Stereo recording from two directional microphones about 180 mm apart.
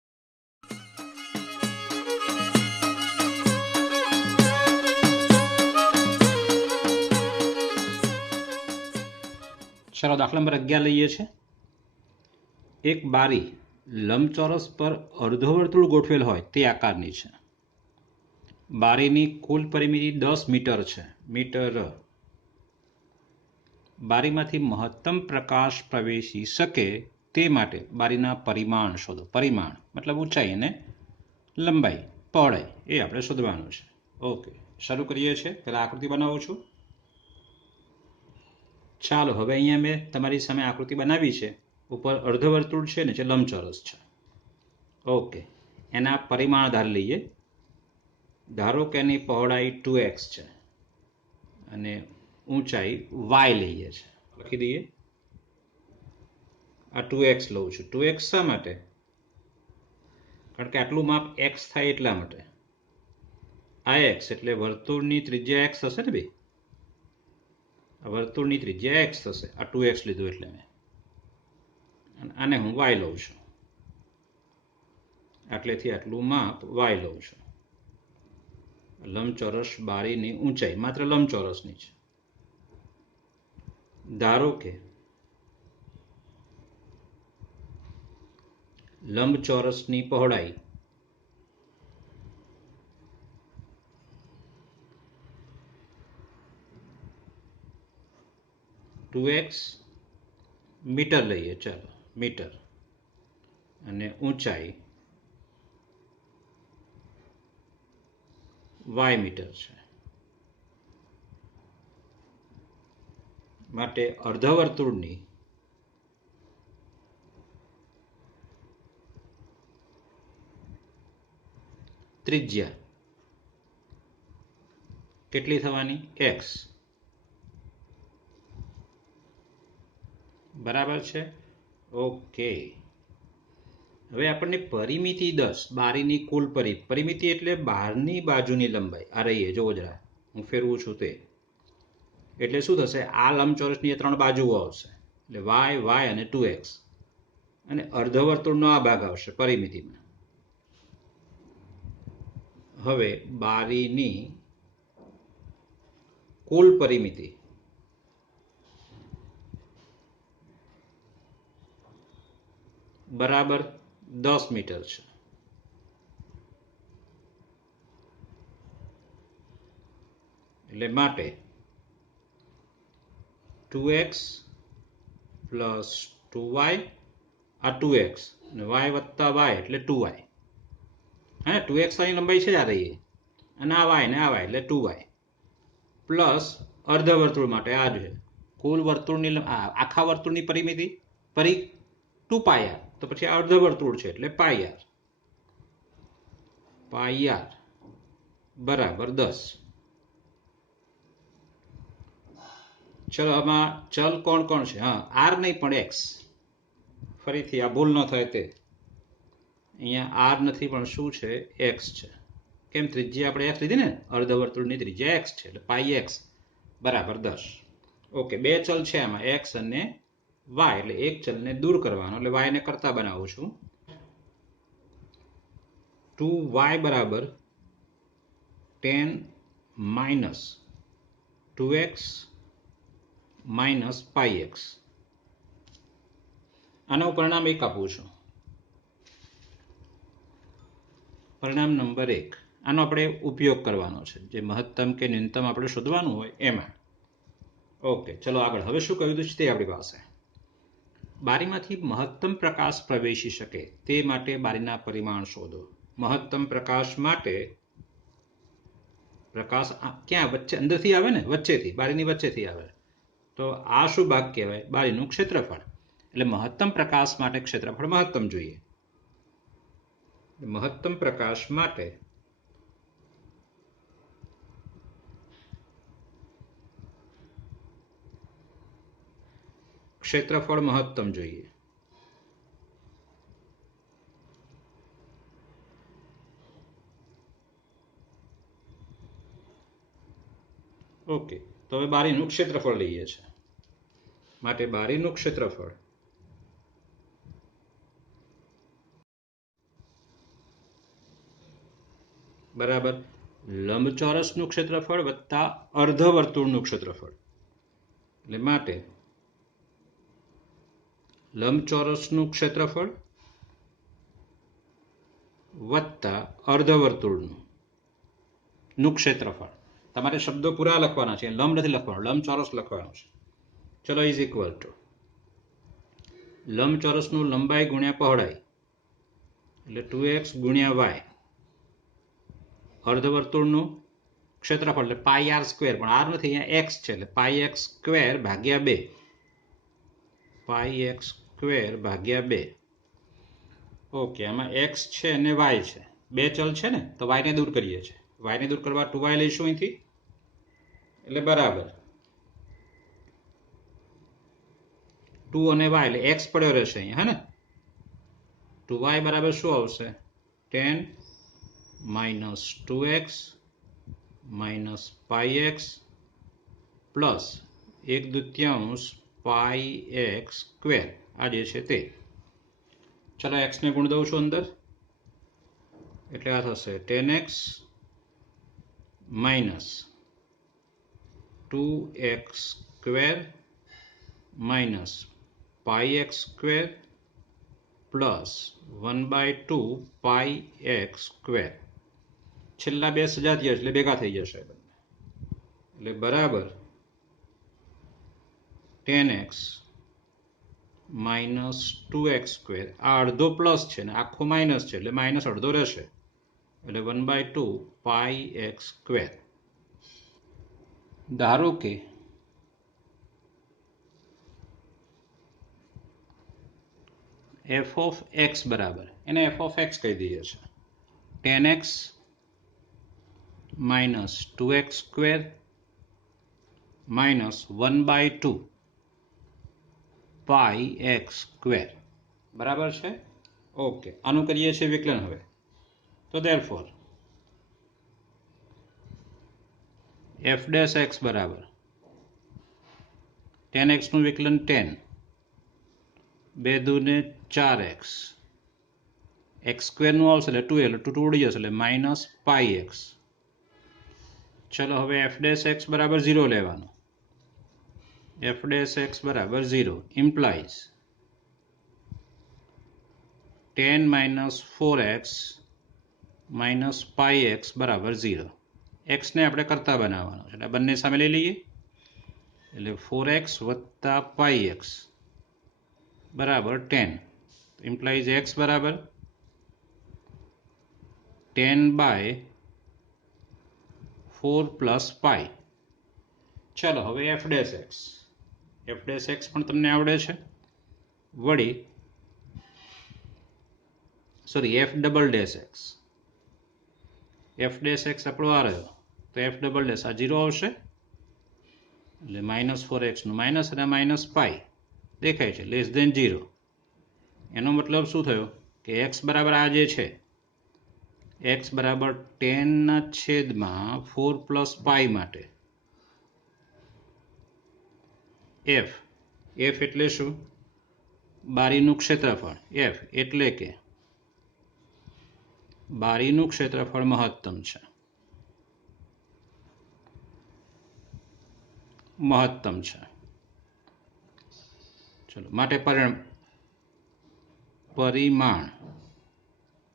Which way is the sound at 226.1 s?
55° right (ahead or behind).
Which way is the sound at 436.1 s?
35° right (ahead or behind).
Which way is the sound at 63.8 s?
60° right (ahead or behind).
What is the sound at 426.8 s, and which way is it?
Speech, 50° right (ahead or behind).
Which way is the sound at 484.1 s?
55° right (ahead or behind).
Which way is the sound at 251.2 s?
55° right (ahead or behind).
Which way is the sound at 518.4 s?
55° right (ahead or behind).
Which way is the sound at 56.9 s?
55° right (ahead or behind).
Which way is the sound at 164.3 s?
55° right (ahead or behind).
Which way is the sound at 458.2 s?
55° right (ahead or behind).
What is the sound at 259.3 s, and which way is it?
Speech, 55° right (ahead or behind).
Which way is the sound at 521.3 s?
50° right (ahead or behind).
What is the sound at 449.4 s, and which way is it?
Speech, 55° right (ahead or behind).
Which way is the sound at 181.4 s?
55° right (ahead or behind).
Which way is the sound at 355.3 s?
50° right (ahead or behind).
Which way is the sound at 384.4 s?
50° right (ahead or behind).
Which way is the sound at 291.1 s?
45° right (ahead or behind).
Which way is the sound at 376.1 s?
50° right (ahead or behind).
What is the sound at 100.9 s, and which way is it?
Speech, 55° right (ahead or behind).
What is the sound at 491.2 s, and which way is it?
Speech, 55° right (ahead or behind).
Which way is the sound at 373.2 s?
30° right (ahead or behind).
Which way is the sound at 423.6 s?
55° right (ahead or behind).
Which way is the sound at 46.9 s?
50° right (ahead or behind).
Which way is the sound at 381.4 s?
50° right (ahead or behind).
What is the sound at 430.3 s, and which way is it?
Speech, 55° right (ahead or behind).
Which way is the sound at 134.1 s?
55° right (ahead or behind).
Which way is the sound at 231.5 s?
55° right (ahead or behind).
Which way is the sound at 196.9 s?
55° right (ahead or behind).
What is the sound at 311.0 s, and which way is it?
Speech, 55° right (ahead or behind).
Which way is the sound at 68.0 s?
60° right (ahead or behind).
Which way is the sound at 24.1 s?
50° right (ahead or behind).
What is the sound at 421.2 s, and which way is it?
Speech, 55° right (ahead or behind).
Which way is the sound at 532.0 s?
55° right (ahead or behind).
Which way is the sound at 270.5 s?
55° right (ahead or behind).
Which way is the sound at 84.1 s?
55° right (ahead or behind).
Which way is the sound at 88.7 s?
60° right (ahead or behind).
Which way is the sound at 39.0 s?
50° right (ahead or behind).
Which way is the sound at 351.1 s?
45° right (ahead or behind).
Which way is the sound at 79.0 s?
55° right (ahead or behind).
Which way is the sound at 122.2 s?
55° right (ahead or behind).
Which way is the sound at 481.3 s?
55° right (ahead or behind).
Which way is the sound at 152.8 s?
55° right (ahead or behind).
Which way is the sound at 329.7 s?
55° right (ahead or behind).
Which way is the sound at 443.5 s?
55° right (ahead or behind).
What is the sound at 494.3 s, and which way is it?
Speech, 60° right (ahead or behind).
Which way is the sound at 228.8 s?
55° right (ahead or behind).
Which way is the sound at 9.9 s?
35° right (ahead or behind).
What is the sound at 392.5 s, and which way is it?
Speech, 40° right (ahead or behind).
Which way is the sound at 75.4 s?
50° right (ahead or behind).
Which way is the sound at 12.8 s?
55° right (ahead or behind).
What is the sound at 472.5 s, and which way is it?
Speech, 55° right (ahead or behind).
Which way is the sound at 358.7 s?
55° right (ahead or behind).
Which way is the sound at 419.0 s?
35° right (ahead or behind).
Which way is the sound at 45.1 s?
50° right (ahead or behind).